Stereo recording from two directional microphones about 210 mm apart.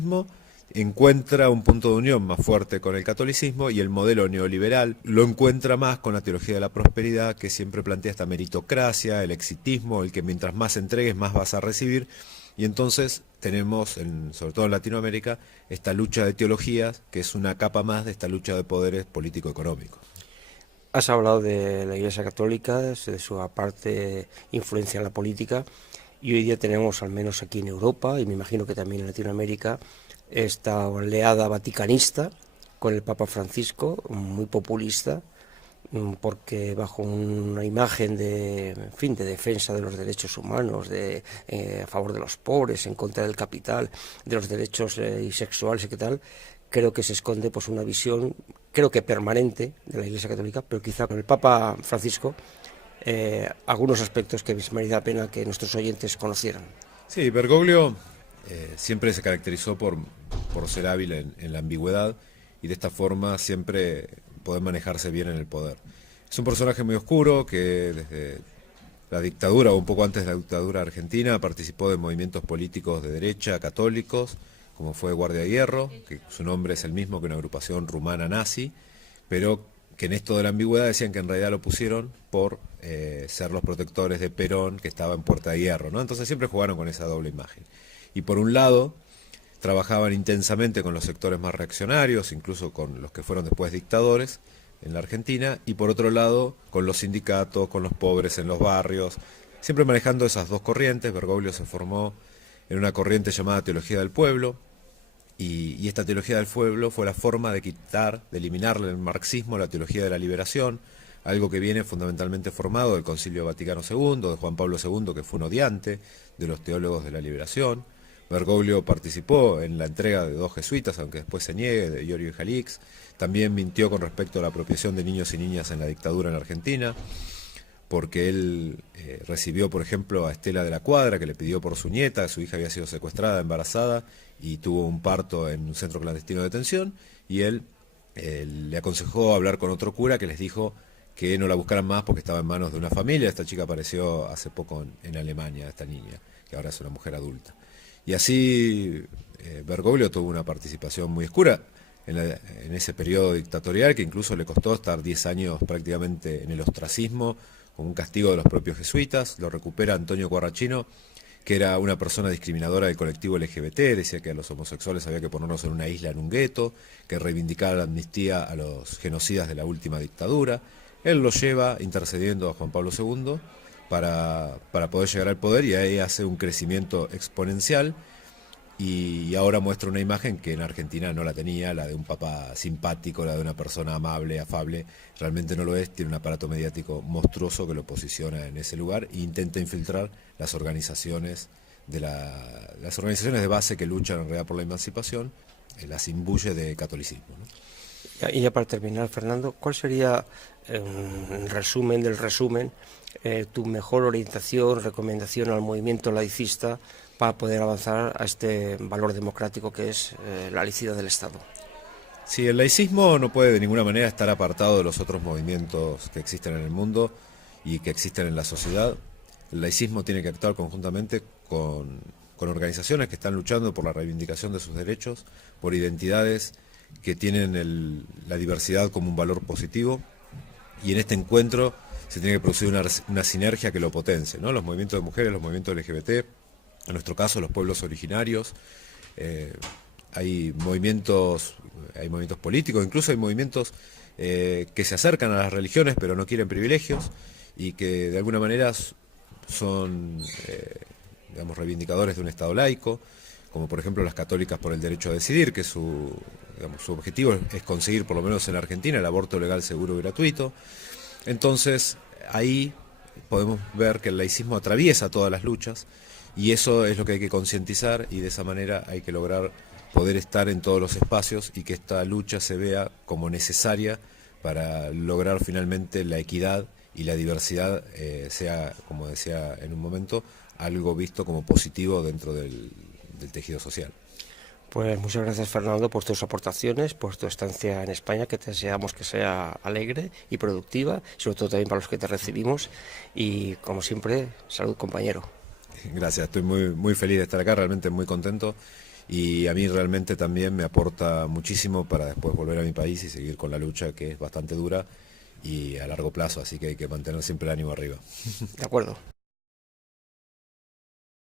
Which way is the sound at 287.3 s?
5° right (ahead or behind).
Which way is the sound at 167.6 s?
45° left (ahead or behind).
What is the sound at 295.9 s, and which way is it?
A man's voice, 50° left (ahead or behind).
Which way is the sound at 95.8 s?
50° left (ahead or behind).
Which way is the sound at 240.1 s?
50° left (ahead or behind).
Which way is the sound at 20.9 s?
10° right (ahead or behind).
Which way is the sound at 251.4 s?
50° left (ahead or behind).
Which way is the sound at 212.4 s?
50° left (ahead or behind).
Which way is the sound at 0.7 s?
45° left (ahead or behind).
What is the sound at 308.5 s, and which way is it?
Speech, 5° right (ahead or behind).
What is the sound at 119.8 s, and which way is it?
Speech, 45° left (ahead or behind).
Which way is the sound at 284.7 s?
5° right (ahead or behind).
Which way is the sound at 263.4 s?
45° left (ahead or behind).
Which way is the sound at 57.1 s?
50° left (ahead or behind).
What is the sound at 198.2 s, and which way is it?
Speech, 15° right (ahead or behind).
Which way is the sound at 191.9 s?
45° left (ahead or behind).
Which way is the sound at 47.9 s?
10° right (ahead or behind).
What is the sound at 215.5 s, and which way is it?
A man's voice, 45° left (ahead or behind).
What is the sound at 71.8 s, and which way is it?
A man's voice, 50° left (ahead or behind).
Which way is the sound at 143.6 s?
45° left (ahead or behind).